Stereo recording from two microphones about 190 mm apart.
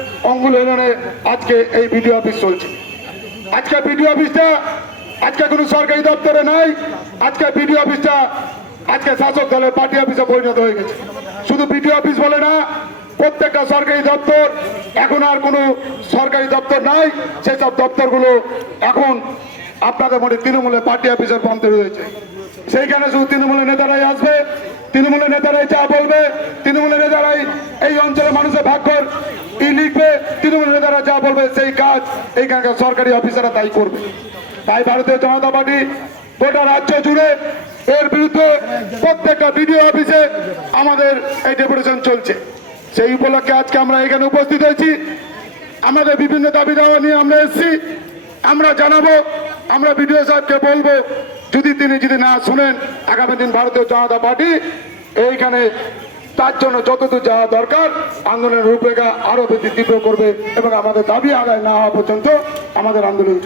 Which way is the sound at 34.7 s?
70° left (ahead or behind).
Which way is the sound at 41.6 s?
45° left (ahead or behind).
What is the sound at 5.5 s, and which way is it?
A man's voice, 40° left (ahead or behind).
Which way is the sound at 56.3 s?
25° left (ahead or behind).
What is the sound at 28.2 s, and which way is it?
A man's voice, 65° left (ahead or behind).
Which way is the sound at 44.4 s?
75° left (ahead or behind).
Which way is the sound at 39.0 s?
40° left (ahead or behind).